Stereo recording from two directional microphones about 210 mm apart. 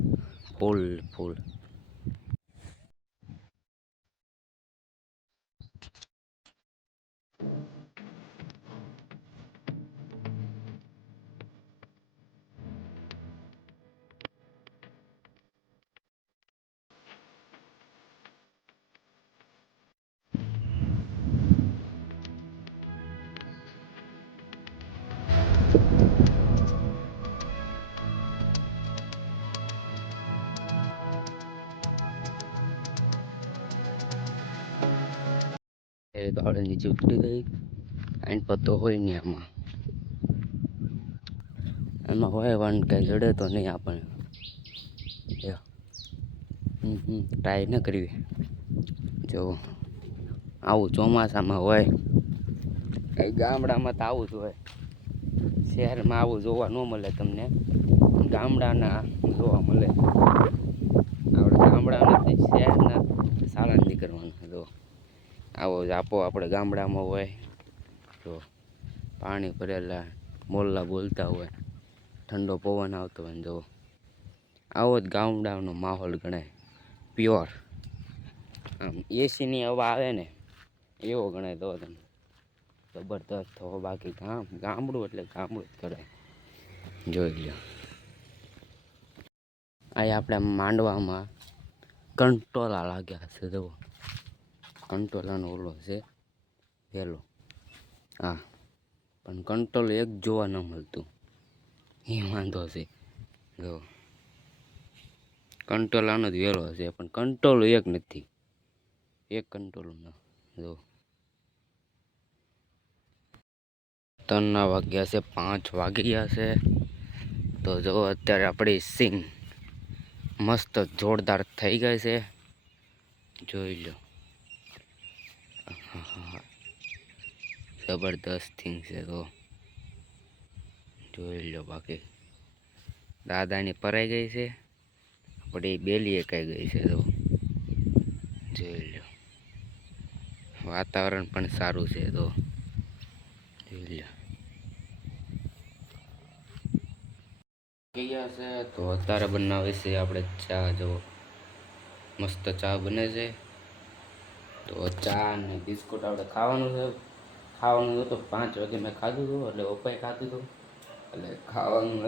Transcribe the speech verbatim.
ফুল ফুল દોડે નીચે ઉતરી ગઈ એન્ડ પતો હોય નહીં આમાં એમાં હોય વન કંઈ જડે તો નહીં આપણને હમ હમ ટ્રાય ન કરવી જો આવું ચોમાસામાં હોય કંઈ ગામડામાં તો આવું જ હોય શહેરમાં આવું જોવા ન મળે તમને ગામડાના જોવા મળે આપણે ગામડાના શહેરના સારા નથી કરવાનું જો આવો આપો આપણે ગામડામાં હોય તો પાણી ભરેલા મોરલા બોલતા હોય ઠંડો પવન આવતો હોય ને જો આવો જ ગામડાનો માહોલ ગણાય પ્યોર આમ એસીની હવા આવે ને એવો ગણાય તો તમે જબરદસ્ત હો બાકી ગામ ગામડું એટલે ગામડું જ કરાય જોઈ લો આ આપણે માંડવામાં કંટોલા લાગ્યા છે જો કંટોલાનો ઓલો છે પહેલો હા પણ કંટોલો એક જોવા ન મળતું એ વાંધો છે જો કંટોલાનો જ વહેલો છે પણ કંટોલો એક નથી એક કંટોલો ન જો ત્રણના વાગ્યા છે પાંચ વાગી ગયા છે તો જો અત્યારે આપણી સિંગ મસ્ત જોરદાર થઈ ગઈ છે જોઈ લો જબરદસ્ત થિંગ છે તો જોઈ લો બાકી દાદાની પરાઈ ગઈ છે આપણી બેલી એકાઈ ગઈ છે તો જોઈ લો વાતાવરણ પણ સારું છે તો જોઈ લો ગયા છે તો અત્યારે બનાવે છે આપણે ચા જો મસ્ત ચા બને છે તો ચા ને બિસ્કુટ આપણે ખાવાનું છે ખાવાનું હતું પાંચ વાગે મેં ખાધું હતું એટલે પપ્પાએ ખાધું હતું એટલે ખાવાનું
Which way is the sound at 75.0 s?
5° right (ahead or behind).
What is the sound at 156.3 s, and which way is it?
Speech, 10° left (ahead or behind).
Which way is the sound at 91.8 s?
10° left (ahead or behind).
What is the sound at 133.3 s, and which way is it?
Speech, 5° left (ahead or behind).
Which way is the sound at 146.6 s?
Centre (ahead or behind).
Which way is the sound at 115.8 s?
10° left (ahead or behind).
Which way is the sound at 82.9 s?
5° left (ahead or behind).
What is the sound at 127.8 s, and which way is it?
Speech, 5° left (ahead or behind).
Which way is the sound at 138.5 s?
5° left (ahead or behind).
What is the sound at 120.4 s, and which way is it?
Speech, 15° left (ahead or behind).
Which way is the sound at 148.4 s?
10° left (ahead or behind).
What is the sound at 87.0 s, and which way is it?
Speech, centre (ahead or behind).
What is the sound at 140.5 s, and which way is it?
Speech, 10° left (ahead or behind).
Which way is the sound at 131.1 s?
5° left (ahead or behind).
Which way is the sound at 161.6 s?
10° left (ahead or behind).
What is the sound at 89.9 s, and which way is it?
Speech, 20° left (ahead or behind).